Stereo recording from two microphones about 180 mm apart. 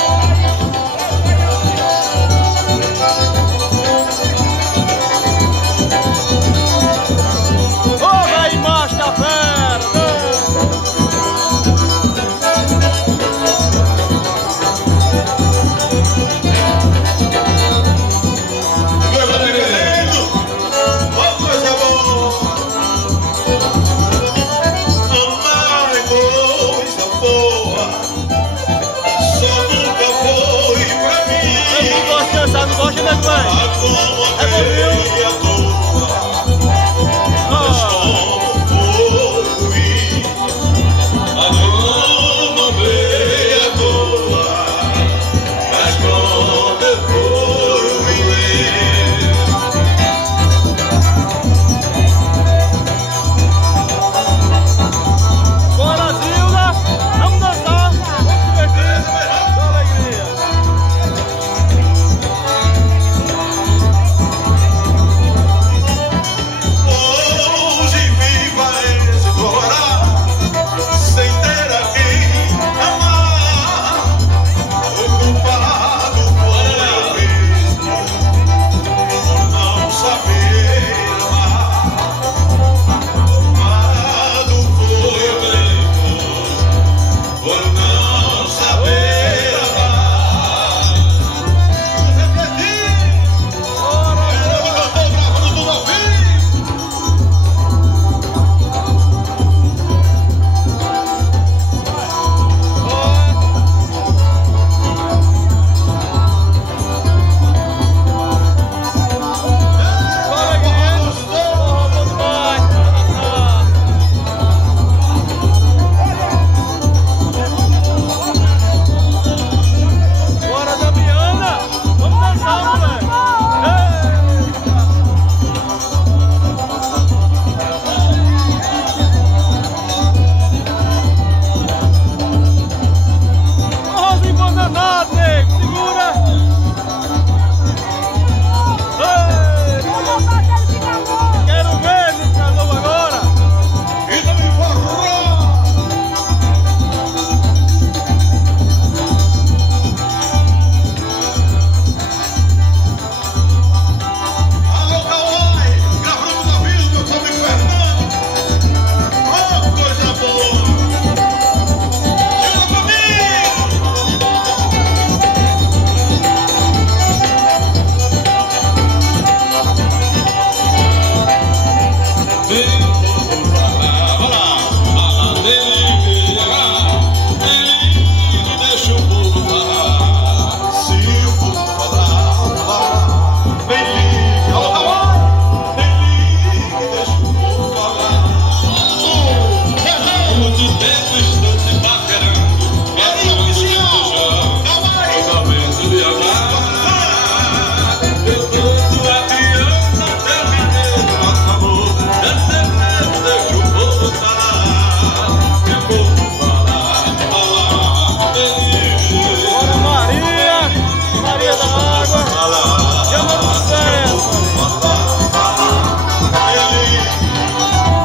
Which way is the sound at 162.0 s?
50° left (ahead or behind).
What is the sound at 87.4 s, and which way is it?
Music, 75° left (ahead or behind).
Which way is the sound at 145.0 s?
70° left (ahead or behind).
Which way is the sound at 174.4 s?
40° left (ahead or behind).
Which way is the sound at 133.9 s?
10° left (ahead or behind).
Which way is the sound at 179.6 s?
30° left (ahead or behind).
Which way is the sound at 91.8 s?
75° left (ahead or behind).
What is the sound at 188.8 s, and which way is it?
Music, 45° left (ahead or behind).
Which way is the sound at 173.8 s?
50° left (ahead or behind).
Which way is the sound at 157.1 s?
80° left.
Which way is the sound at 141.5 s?
10° left (ahead or behind).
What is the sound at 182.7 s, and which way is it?
Music, 25° left (ahead or behind).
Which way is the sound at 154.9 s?
90° left.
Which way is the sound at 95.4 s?
35° left (ahead or behind).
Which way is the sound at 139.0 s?
10° left (ahead or behind).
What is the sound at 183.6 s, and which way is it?
Music, 5° left (ahead or behind).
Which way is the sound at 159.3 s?
90° left.